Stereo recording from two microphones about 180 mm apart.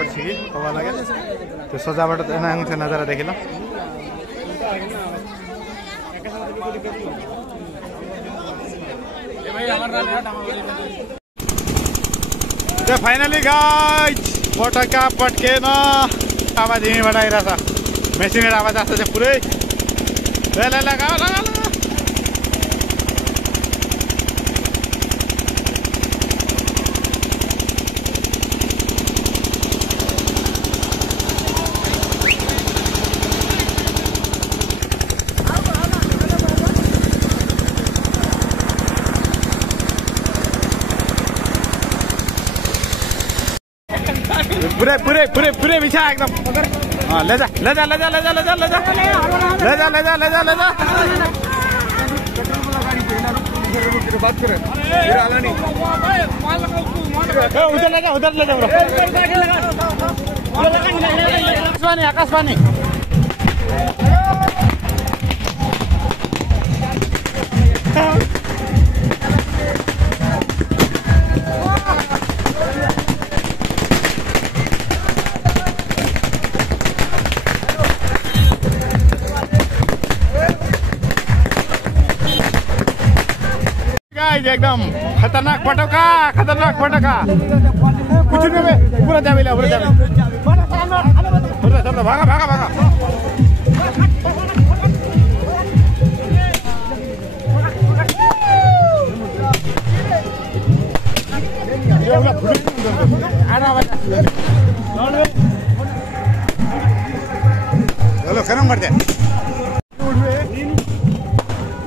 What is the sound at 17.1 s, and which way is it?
Speech, 5° right (ahead or behind).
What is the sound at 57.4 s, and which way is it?
Speech, 50° right (ahead or behind).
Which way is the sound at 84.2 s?
5° left (ahead or behind).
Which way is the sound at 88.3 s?
15° right (ahead or behind).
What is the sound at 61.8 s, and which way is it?
Speech, 25° right (ahead or behind).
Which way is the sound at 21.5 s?
40° left (ahead or behind).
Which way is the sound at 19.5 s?
40° left (ahead or behind).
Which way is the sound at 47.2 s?
15° right (ahead or behind).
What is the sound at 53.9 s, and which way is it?
Speech, 50° right (ahead or behind).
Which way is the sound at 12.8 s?
Centre (ahead or behind).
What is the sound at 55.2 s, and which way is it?
Speech, 70° right (ahead or behind).